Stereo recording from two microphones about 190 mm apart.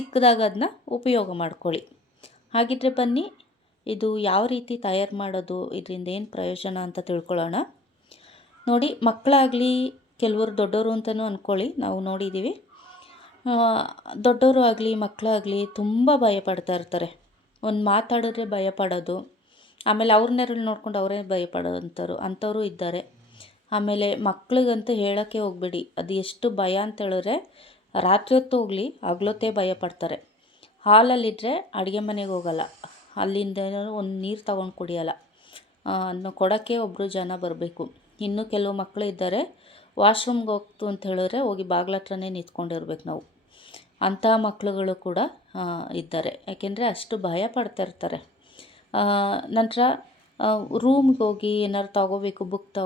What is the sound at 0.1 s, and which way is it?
Speech, 30° left (ahead or behind).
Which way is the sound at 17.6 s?
30° left (ahead or behind).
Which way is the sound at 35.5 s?
25° left (ahead or behind).